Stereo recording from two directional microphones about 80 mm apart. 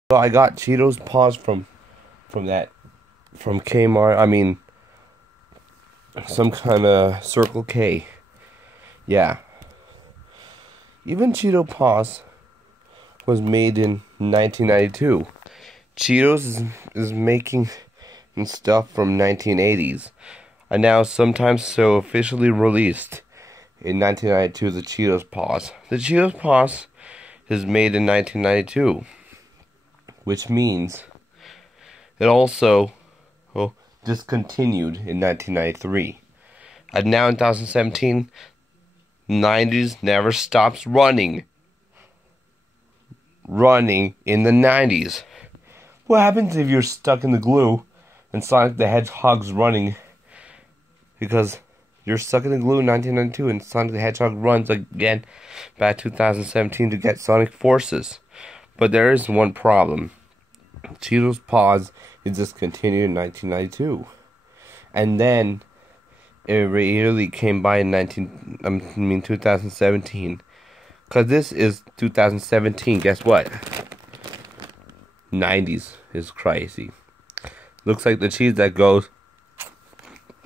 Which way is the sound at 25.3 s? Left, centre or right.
Centre.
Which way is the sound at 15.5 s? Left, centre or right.
Centre.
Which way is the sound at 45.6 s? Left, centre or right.
Right.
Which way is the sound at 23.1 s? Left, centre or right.
Right.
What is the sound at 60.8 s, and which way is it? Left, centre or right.
Speech, centre.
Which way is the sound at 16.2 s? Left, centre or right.
Right.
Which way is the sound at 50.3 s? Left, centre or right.
Centre.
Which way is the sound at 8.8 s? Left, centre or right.
Right.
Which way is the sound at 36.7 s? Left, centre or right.
Centre.